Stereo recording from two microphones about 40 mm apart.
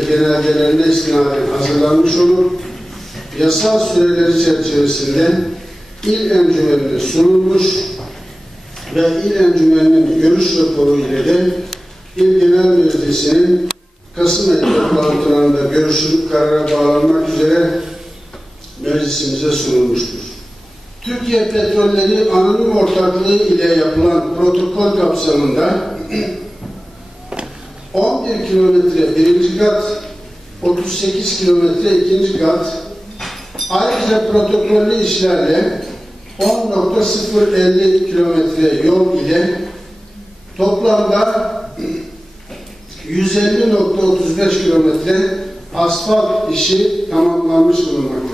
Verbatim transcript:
genelgelerine istinaden hazırlanmış olup yasal süreleri çerçevesinde il encümenine sunulmuş ve il encümeninin görüş raporu ile de İl Genel Meclisi'nin Kasım ayı toplantılarında görüşülüp karara bağlanmak üzere meclisimize sunulmuştur. Türkiye Petrolleri Anonim Ortaklığı ile yapılan protokol kapsamında on bir kilometre birinci kat, otuz sekiz kilometre ikinci kat, ayrıca protokollü işlerle on nokta sıfır elli kilometre yol ile toplamda yüz elli nokta otuz beş kilometre asfalt işi tamamlanmış bulunmaktadır.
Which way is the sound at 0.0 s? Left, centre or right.
Centre.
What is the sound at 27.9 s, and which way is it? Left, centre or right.
A man's voice, centre.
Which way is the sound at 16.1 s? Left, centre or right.
Centre.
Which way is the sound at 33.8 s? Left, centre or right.
Centre.